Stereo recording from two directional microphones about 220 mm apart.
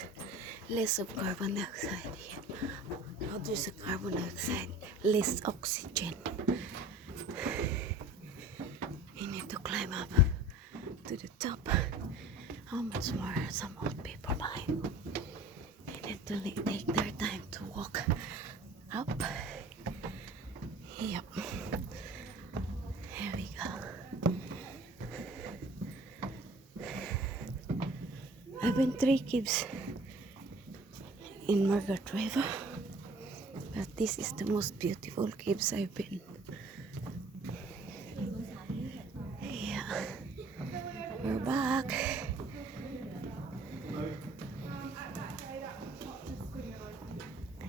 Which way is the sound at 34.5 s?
15° right (ahead or behind).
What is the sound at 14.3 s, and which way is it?
Whispering, 20° left (ahead or behind).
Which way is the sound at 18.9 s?
10° right (ahead or behind).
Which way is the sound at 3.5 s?
15° right (ahead or behind).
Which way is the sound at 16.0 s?
15° left (ahead or behind).